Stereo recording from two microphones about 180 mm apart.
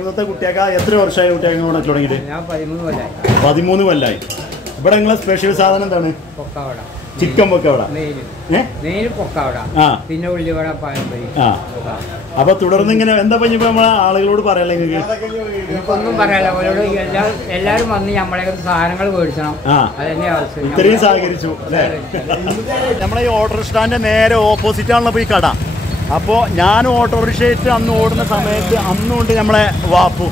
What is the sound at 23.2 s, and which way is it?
Speech, 5° right (ahead or behind).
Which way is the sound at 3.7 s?
40° left (ahead or behind).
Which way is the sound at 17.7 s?
5° left (ahead or behind).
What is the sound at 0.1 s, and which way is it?
Speech, 20° left (ahead or behind).